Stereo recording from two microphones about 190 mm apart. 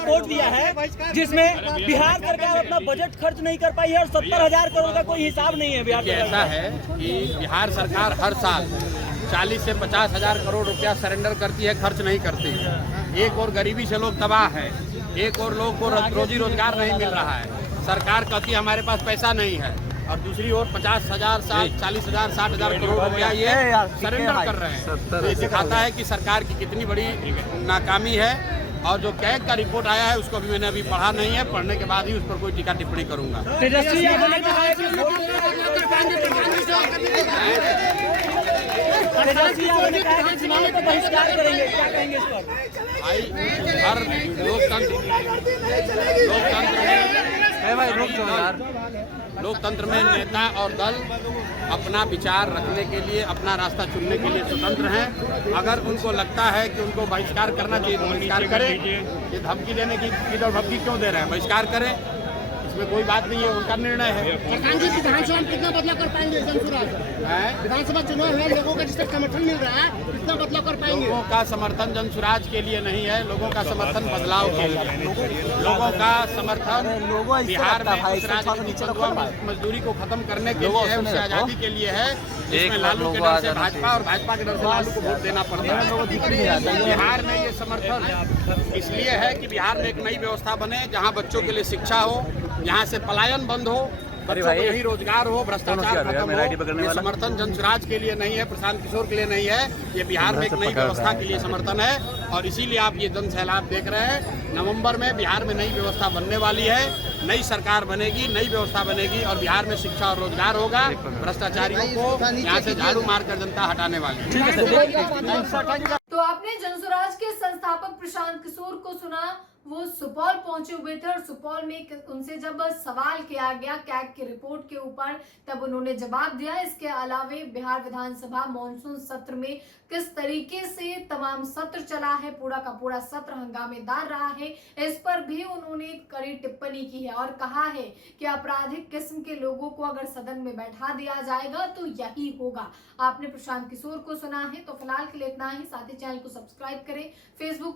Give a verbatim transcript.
Report दिया है जिसमें बिहार सरकार अपना बजट खर्च नहीं कर पाई है और सत्तर हजार करोड़ का कोई हिसाब नहीं है बिहार सरकार। ऐसा है कि बिहार सरकार हर साल चालीस से पचास हजार करोड़ रुपया सरेंडर करती है, खर्च नहीं करती है। एक और गरीबी से लोग तबाह है, एक और लोग को रोजी रोजगार नहीं मिल रहा है। सरकार कहती है हमारे पास पैसा नहीं है, और दूसरी ओर पचास हजार साठ चालीस हजार साठ हजार करोड़ रुपया ये सरेंडर कर रहे हैं। तो ये दिखाता है कि सरकार की कितनी बड़ी नाकामी है। और जो कैग का रिपोर्ट आया है उसको भी मैंने अभी पढ़ा नहीं है, पढ़ने के बाद ही उस पर कोई टीका टिप्पणी करूंगा। भाई हर लोकतंत्र लोकतंत्र लोकतंत्र में नेता और दल अपना विचार रखने के लिए, अपना रास्ता चुनने के लिए स्वतंत्र हैं। अगर उनको लगता है कि उनको बहिष्कार करना चाहिए तो बहिष्कार करें। ये धमकी देने की किधर धमकी क्यों दे रहे हैं? बहिष्कार करें, इसमें कोई बात नहीं है, उनका निर्णय है। विधानसभा में कितना बदलाव कर पाएंगे? विधानसभा चुनाव है, लोगों का जिसका समर्थन मिल रहा है, कितना बदलाव कर पाएंगे? लोगों का समर्थन जनसुराज के लिए नहीं है, लोगों का समर्थन बदलाव के लिए। लोगों का समर्थन बिहार में मजदूरी को खत्म करने के लिए है, उससे आजादी के लिए है। इसमें लालू के डर से भाजपा और भाजपा के डर से लालू को वोट देना पड़ता है। बिहार में ये समर्थन इसलिए है कि बिहार में एक नई व्यवस्था बने जहाँ बच्चों के लिए शिक्षा हो, यहाँ से पलायन बंद हो, बच्चों को यही रोजगार हो, भ्रष्टाचार खत्म हो। ये समर्थन जनसुराज के लिए नहीं है, प्रशांत किशोर के लिए नहीं है, ये बिहार में एक नई व्यवस्था के लिए समर्थन है। और इसीलिए आप ये जन सैलाब देख रहे हैं। नवंबर में बिहार में नई व्यवस्था बनने वाली है, नई सरकार बनेगी, नई व्यवस्था बनेगी और बिहार में शिक्षा और रोजगार होगा। भ्रष्टाचारियों को यहाँ से झाड़ू मारकर जनता हटाने वाली है। तो आपने जनसुराज के संस्थापक प्रशांत किशोर को सुना। वो सुपौल पहुंचे हुए थे और सुपौल में उनसे जब सवाल किया गया कैग की रिपोर्ट के ऊपर, तब उन्होंने जवाब दिया। इसके अलावे बिहार विधानसभा मॉनसून सत्र में किस तरीके से तमाम सत्र चला है, पूरा का पूरा सत्र हंगामेदार रहा है, इस पर भी उन्होंने कड़ी टिप्पणी की है और कहा है कि आपराधिक किस्म के लोगों को अगर सदन में बैठा दिया जाएगा तो यही होगा। आपने प्रशांत किशोर को सुना है। तो फिलहाल के लिए इतना ही। साथ ही चैनल को सब्सक्राइब करें, फेसबुक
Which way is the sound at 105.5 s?
5° left (ahead or behind).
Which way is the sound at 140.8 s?
Centre (ahead or behind).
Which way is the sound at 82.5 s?
5° left (ahead or behind).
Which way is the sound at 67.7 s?
60° left (ahead or behind).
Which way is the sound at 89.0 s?
5° left (ahead or behind).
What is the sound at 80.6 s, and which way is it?
Speech, 5° left (ahead or behind).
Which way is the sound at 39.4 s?
50° left (ahead or behind).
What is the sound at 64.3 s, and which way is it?
Speech, 55° left (ahead or behind).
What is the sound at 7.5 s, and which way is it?
Speech, 10° left (ahead or behind).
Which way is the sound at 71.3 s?
5° left (ahead or behind).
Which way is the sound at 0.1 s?
40° left (ahead or behind).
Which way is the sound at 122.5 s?
Centre (ahead or behind).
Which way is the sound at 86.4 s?
10° left (ahead or behind).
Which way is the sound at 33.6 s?
45° left (ahead or behind).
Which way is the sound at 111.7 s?
45° right (ahead or behind).